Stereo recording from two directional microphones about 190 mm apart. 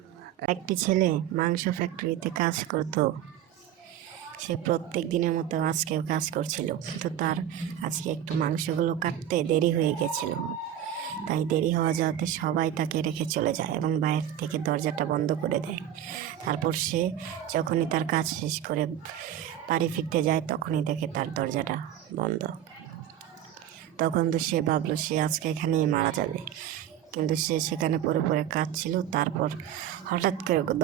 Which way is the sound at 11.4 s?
45° right (ahead or behind).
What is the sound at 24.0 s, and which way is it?
Speech, 45° right (ahead or behind).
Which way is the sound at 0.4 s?
45° right (ahead or behind).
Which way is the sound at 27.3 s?
45° right (ahead or behind).